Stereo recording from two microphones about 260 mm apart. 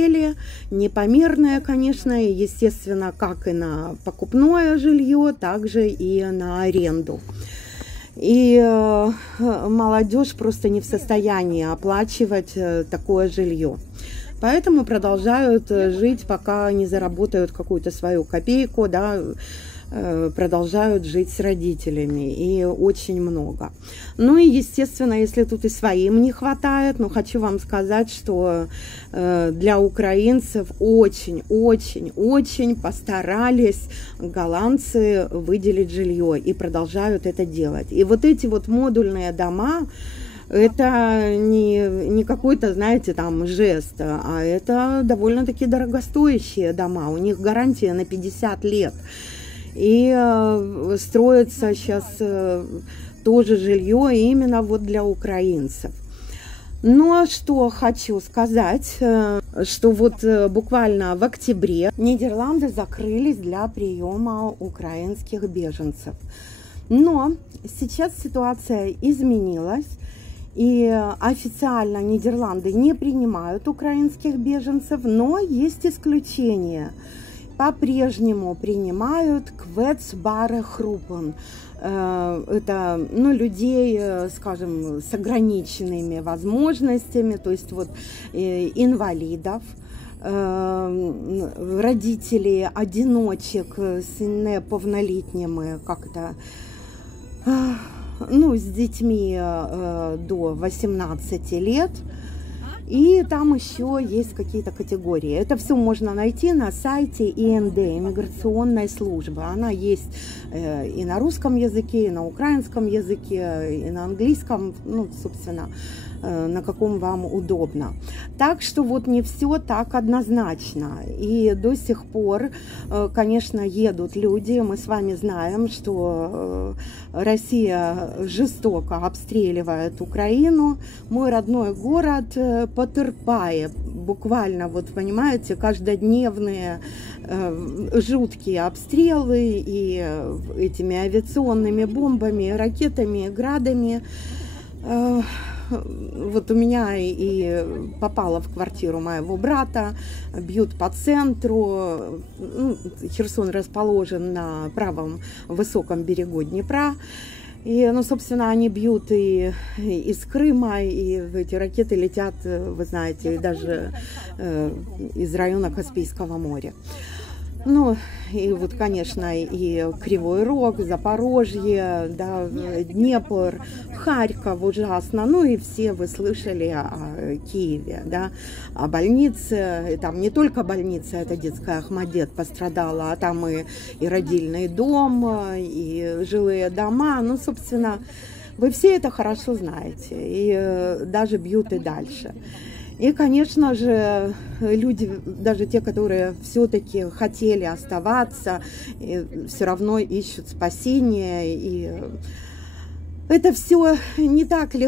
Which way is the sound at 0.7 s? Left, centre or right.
Centre.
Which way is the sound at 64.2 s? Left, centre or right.
Centre.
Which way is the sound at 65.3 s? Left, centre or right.
Centre.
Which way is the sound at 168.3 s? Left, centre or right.
Centre.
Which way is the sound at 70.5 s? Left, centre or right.
Centre.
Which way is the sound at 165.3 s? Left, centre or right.
Centre.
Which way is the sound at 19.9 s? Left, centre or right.
Centre.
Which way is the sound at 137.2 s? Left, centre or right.
Centre.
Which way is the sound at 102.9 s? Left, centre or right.
Centre.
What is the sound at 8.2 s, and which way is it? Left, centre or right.
Speech, centre.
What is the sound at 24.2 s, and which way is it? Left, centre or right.
A woman's voice, centre.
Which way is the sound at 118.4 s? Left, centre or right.
Centre.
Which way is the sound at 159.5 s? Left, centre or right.
Centre.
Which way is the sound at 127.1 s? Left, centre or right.
Centre.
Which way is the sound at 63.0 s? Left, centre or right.
Centre.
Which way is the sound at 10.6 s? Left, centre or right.
Centre.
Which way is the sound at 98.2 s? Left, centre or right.
Centre.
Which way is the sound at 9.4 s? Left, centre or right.
Centre.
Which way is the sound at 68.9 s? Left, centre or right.
Centre.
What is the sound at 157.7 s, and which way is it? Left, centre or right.
Speech, centre.